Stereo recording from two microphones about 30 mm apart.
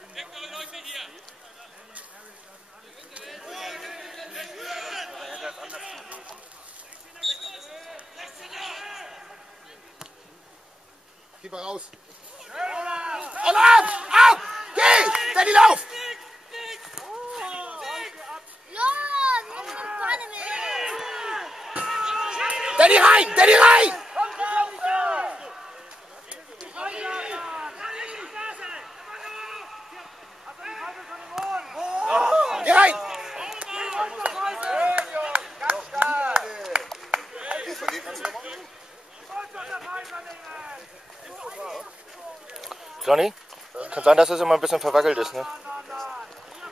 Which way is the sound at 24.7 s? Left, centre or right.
Right.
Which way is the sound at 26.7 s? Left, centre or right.
Right.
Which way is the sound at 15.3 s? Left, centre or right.
Right.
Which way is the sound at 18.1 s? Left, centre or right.
Right.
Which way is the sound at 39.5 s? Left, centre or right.
Right.